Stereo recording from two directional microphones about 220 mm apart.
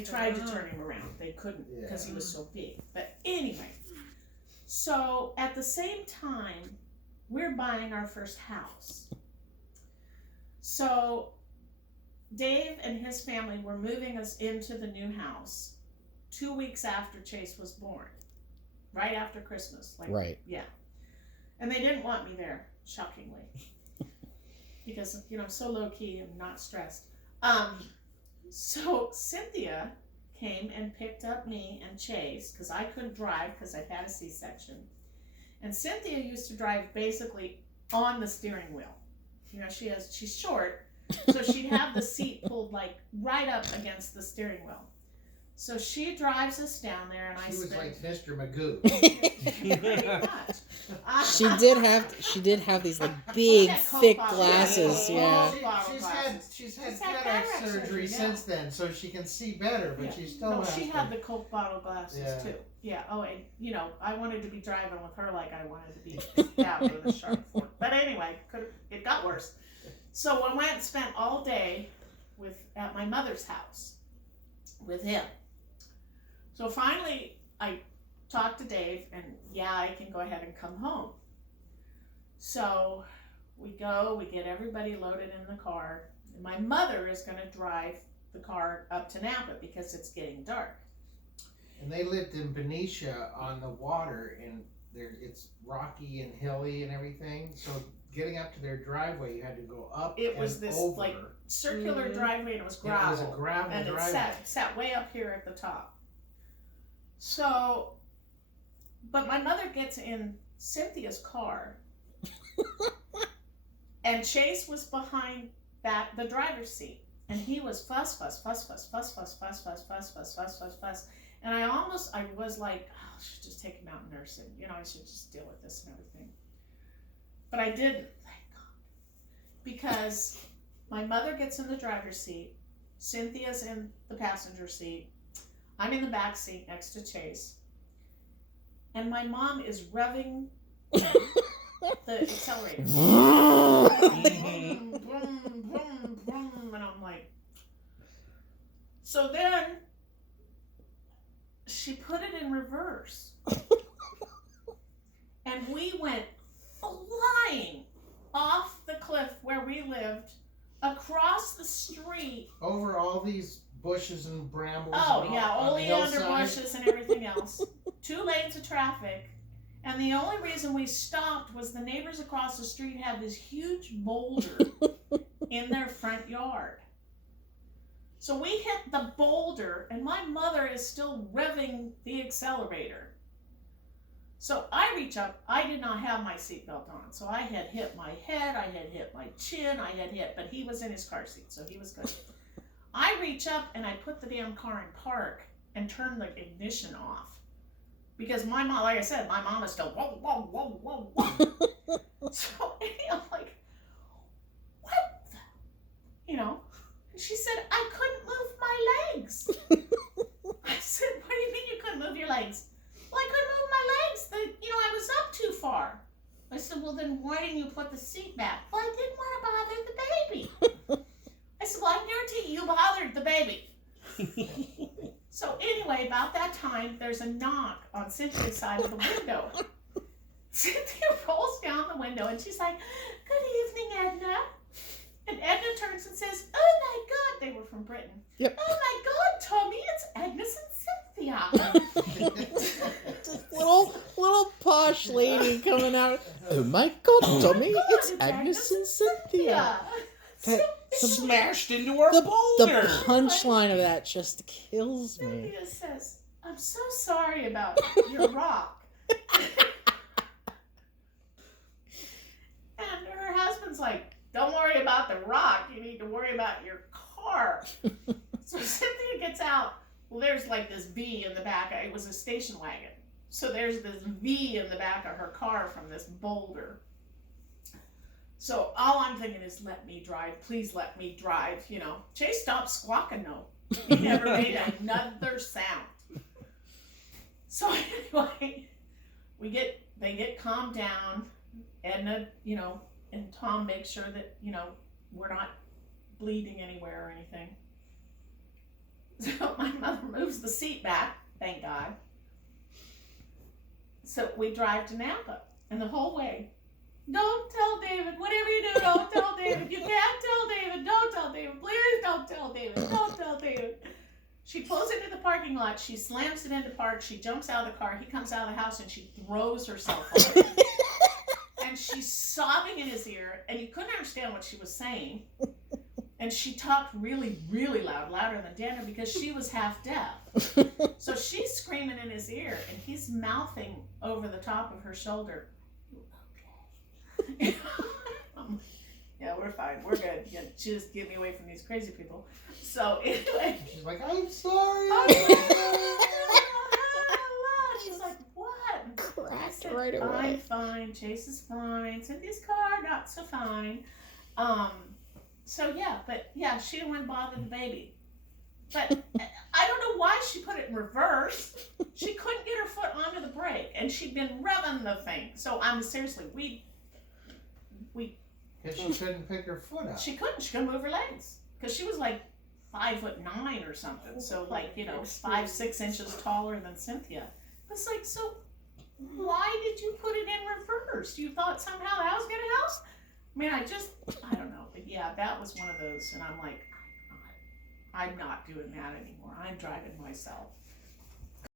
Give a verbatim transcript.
They tried to turn him around. They couldn't because yeah. he was so big. But anyway, so at the same time, we're buying our first house. So Dave and his family were moving us into the new house two weeks after Chase was born, right after Christmas. Like, right. Yeah. And they didn't want me there, shockingly, because, you know, I'm so low-key and not stressed. Um, so Cynthia came and picked up me and Chase, because I couldn't drive because I'd had a C-section. And Cynthia used to drive basically on the steering wheel. You know, she has she's short, so she'd have the seat pulled like right up against the steering wheel. So she drives us down there, and I. She was spend... like Mister Magoo. Pretty much. Uh, she did have she did have these like big thick glasses. Yeah. yeah. She, she's had she's had she's cataract, cataract surgery, surgery yeah. since then, so she can see better, but yeah. she still. No, has she had them. the Coke bottle glasses yeah. too. Yeah. Oh, and you know, I wanted to be driving with her like I wanted to be stabbed with a sharp fork. But anyway, could it got worse. So I went and spent all day with at my mother's house with him. So finally, I talked to Dave, and yeah, I can go ahead and come home. So we go, we get everybody loaded in the car. And my mother is going to drive the car up to Napa because it's getting dark. And they lived in Benicia on the water, and there it's rocky and hilly and everything. So getting up to their driveway, you had to go up It was and this over. like circular mm-hmm. driveway, and it was gravel. Yeah, it was a gravel and driveway. And it sat, sat way up here at the top. So, but my mother gets in Cynthia's car, and Chase was behind that the driver's seat, and he was fuss, fuss, fuss, fuss, fuss, fuss, fuss, fuss, fuss, fuss, fuss, fuss, fuss, and I almost, I was like, oh, I should just take him out and nurse him, you know, I should just deal with this and everything, but I didn't, thank God, because my mother gets in the driver's seat, Cynthia's in the passenger seat, I'm in the back seat next to Chase, and my mom is revving the accelerator. Vroom, vroom, vroom, vroom, and I'm like, so then she put it in reverse, and we went flying off the cliff where we lived, across the street, over all these bushes and brambles. Oh, and yeah, oleander bushes and everything else. Two lanes of traffic. And the only reason we stopped was the neighbors across the street had this huge boulder in their front yard. So we hit the boulder, and my mother is still revving the accelerator. So I reach up. I did not have my seatbelt on. So I had hit my head, I had hit my chin, I had hit, but he was in his car seat, so he was good. I reach up and I put the damn car in park and turn the ignition off. Because my mom, like I said, my mom is still whoa, whoa, whoa, whoa, whoa. So I'm like, what the? you know. And she said, I couldn't move my legs. I said, what do you mean you couldn't move your legs? Well, I couldn't move my legs. The, you know, I was up too far. I said, well, then why didn't you put the seat back? Well, I didn't want to bother the baby. I said, well, I guarantee you bothered the baby. So anyway, about that time, there's a knock on Cynthia's side of the window. Cynthia rolls down the window, and she's like, good evening, Edna. And Edna turns and says, oh, my God. They were from Britain. Yep. Oh, my God, Tommy, it's Agnes and Cynthia. This little, little posh lady coming out. Oh, my God, Tommy, God, it's, it's Agnes, Agnes and Cynthia. Cynthia. The, smashed into her the, boulder. The punchline of that just kills me. Cynthia says, I'm so sorry about your rock. And her husband's like, don't worry about the rock. You need to worry about your car. So Cynthia gets out. Well, there's like this V in the back. It was a station wagon. So there's this V in the back of her car from this boulder. So all I'm thinking is, let me drive. Please let me drive. You know, Chase stopped squawking, though. He never made another sound. So anyway, we get, they get calmed down. Edna, you know, and Tom makes sure that, you know, we're not bleeding anywhere or anything. So my mother moves the seat back, thank God. So we drive to Napa, and the whole way, don't tell David, whatever you do, don't tell David. You can't tell David, don't tell David, please don't tell David, don't tell David. She pulls into the parking lot, she slams it into park, she jumps out of the car, he comes out of the house, and she throws herself on him. And she's sobbing in his ear, and you couldn't understand what she was saying. And she talked really, really loud, louder than Dana, because she was half deaf. So she's screaming in his ear, and he's mouthing over the top of her shoulder, okay. um, yeah, we're fine, we're good. Yeah, just get me away from these crazy people. So anyway. She's like, I'm sorry. I'm sorry. She's like, what? I said, right away. Fine, fine. Chase is fine. Cynthia's car, not so fine. Um, so yeah, but yeah, she didn't want to bother the baby. But I don't know why she put it in reverse. She couldn't get her foot onto the brake, and she'd been revving the thing. So I'm um, seriously, we, we. She couldn't pick her foot up. She couldn't. She couldn't move her legs because she was like five foot nine or something. So like you know, five six inches taller than Cynthia. It's like, so why did you put it in reverse? You thought somehow that was going to help? I mean, I just, I don't know. But yeah, that was one of those. And I'm like, I'm not, I'm not doing that anymore. I'm driving myself.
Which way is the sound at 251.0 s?
30° left (ahead or behind).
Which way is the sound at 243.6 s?
20° left (ahead or behind).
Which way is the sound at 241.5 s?
20° left (ahead or behind).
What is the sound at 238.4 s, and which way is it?
Speech, 20° left (ahead or behind).